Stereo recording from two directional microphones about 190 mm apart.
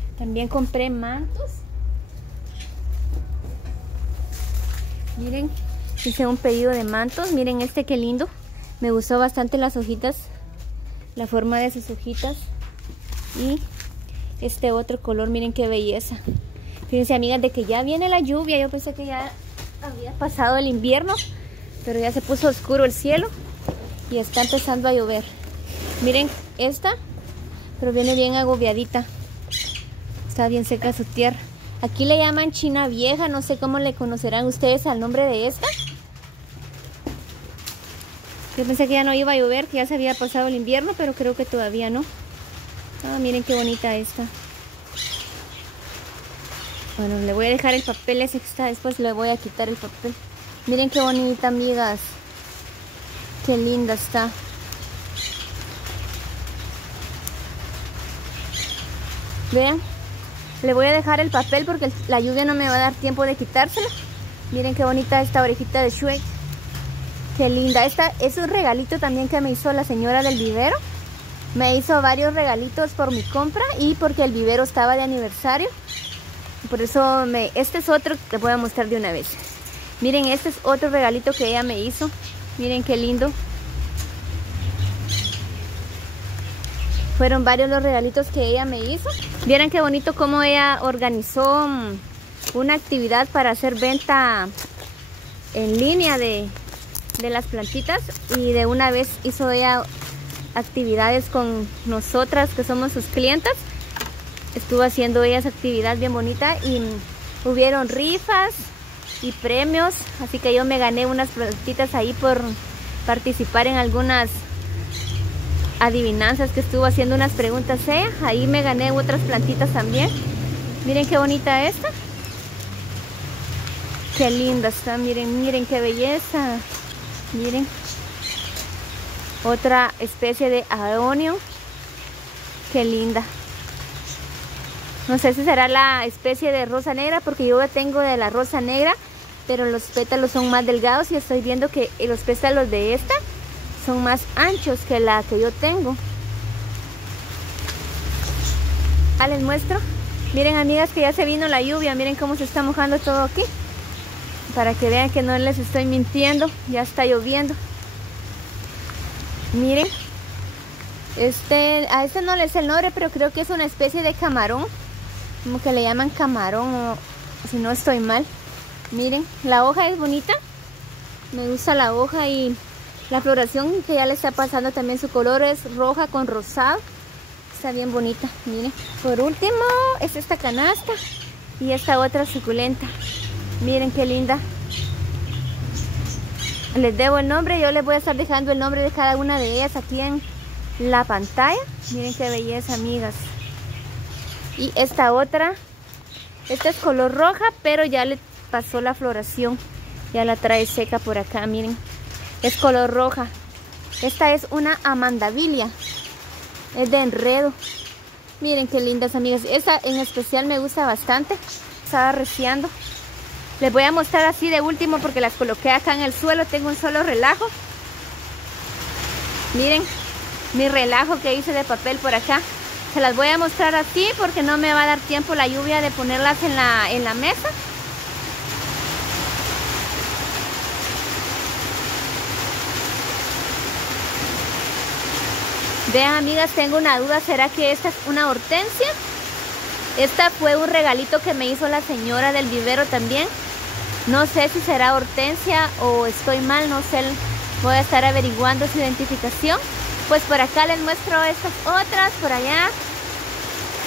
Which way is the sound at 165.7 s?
20° right (ahead or behind).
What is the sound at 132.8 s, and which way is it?
Speech, 10° right (ahead or behind).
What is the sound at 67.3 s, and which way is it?
Speech, 15° right (ahead or behind).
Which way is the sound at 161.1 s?
20° right (ahead or behind).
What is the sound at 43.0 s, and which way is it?
Speech, 40° right (ahead or behind).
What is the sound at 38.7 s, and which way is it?
Speech, 35° right (ahead or behind).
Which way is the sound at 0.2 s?
35° right (ahead or behind).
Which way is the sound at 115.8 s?
5° right (ahead or behind).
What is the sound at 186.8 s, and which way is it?
Speech, 10° right (ahead or behind).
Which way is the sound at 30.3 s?
40° right (ahead or behind).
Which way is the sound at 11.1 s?
35° right (ahead or behind).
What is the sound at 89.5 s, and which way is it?
Speech, 5° right (ahead or behind).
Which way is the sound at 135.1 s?
10° right (ahead or behind).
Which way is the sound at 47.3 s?
40° right (ahead or behind).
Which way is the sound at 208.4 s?
20° right (ahead or behind).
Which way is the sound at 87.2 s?
15° right (ahead or behind).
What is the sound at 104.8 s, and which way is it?
Speech, 5° right (ahead or behind).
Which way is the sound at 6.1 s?
10° right (ahead or behind).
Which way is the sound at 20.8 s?
30° right (ahead or behind).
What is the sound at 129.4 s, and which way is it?
Speech, 10° right (ahead or behind).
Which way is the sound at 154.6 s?
10° right (ahead or behind).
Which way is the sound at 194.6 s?
20° right (ahead or behind).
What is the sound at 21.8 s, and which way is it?
Speech, 5° left (ahead or behind).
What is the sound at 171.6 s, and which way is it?
Speech, 20° right (ahead or behind).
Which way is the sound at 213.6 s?
5° right (ahead or behind).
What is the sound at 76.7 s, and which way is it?
Speech, 15° right (ahead or behind).